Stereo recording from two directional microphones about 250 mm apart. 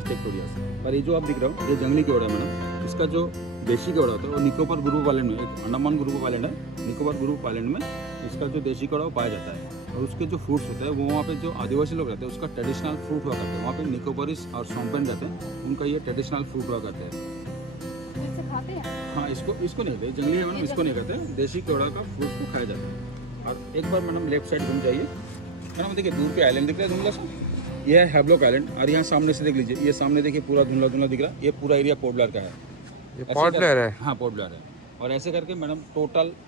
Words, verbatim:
टेक्टोरियास। और ये जो आप दिख रहा हो ये जंगली केवड़ा है मैडम। इसका जो देशी केवड़ा होता है वो निकोबार ग्रुप ऑफ आइलैंड में, एक अंडमान ग्रुप ऑफ आइलैंड है, निकोबार ग्रुप ऑफ आइलैंड में इसका जो देशी केवड़ा वो पाया जाता है। और उसके जो फ्रूट्स होते हैं वो वहाँ पे जो आदिवासी लोग रहते हैं उसका ट्रेडिशनल फ्रूट हुआ करते हैं। वहाँ पे निकोबारिस और सौंपेन रहते हैं, उनका ये ट्रेडिशनल फ्रूट हुआ करता है। खाते हैं? हाँ, इसको इसको नहीं खाते, जंगली है मैडम, इसको नहीं खाते, देशी केवड़ा का फ्रूट को खाया जाता है। और एक बार मैडम लेफ्ट साइड घूम जाइए मैडम, देखिए दूर पे आइलैंड दिख रहा है धुंधला सा, ये है हैवलॉक आइलैंड। और यहाँ सामने से देख लीजिए, ये सामने देखिए पूरा धुंधला धुंधला दिख रहा है, ये पूरा एरिया पोर्ट ब्लेयर का है। ये पोर्ट ब्लेयर है? हाँ, पोर्ट ब्लेयर है। और ऐसे करके मैडम टोटल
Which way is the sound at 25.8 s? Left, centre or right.
Right.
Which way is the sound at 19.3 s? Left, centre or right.
Right.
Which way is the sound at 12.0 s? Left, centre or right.
Right.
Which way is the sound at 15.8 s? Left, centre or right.
Right.